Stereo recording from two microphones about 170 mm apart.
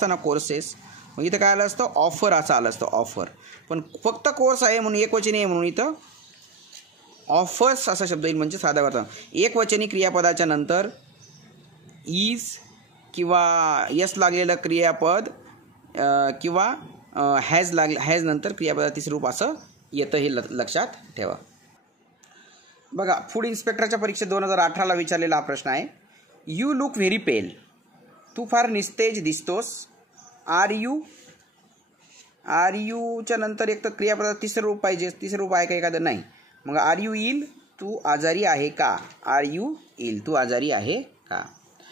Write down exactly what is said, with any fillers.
असताना कोर्सेस, मग इथं काय आलं असतं ऑफर असं आलं असतं ऑफर, पण फक्त कोर्स आहे म्हणून एक वचनी आहे म्हणून इथं ऑफर्स असा शब्द येईल. म्हणजे साधा अर्थ एक वचनी क्रियापदाच्या नंतर इज किंवा यस लागलेलं क्रियापद किंवा हॅज लागले हॅज नंतर क्रियापदा तिसरं रूप असं येतं, हे लक्षात ठेवा. बघा फूड इन्स्पेक्टरच्या परीक्षेत दोन हजार अठराला विचारलेला हा प्रश्न आहे. यू लुक व्हेरी पेल, तू फार निस्तेज दिसतोस. आर यू आर यूच्या नंतर एक तर क्रियापदा तिसरं रूप पाहिजे, तिसरं रूप आहे का एखादं नाही. मग आर यू इल, तू आजारी आहे का. आर यू इल, तू आजारी आहे का.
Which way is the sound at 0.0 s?
40° right (ahead or behind).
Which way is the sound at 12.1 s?
40° right (ahead or behind).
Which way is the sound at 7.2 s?
40° right (ahead or behind).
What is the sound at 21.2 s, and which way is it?
Speech, 35° right (ahead or behind).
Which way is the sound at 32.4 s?
15° right (ahead or behind).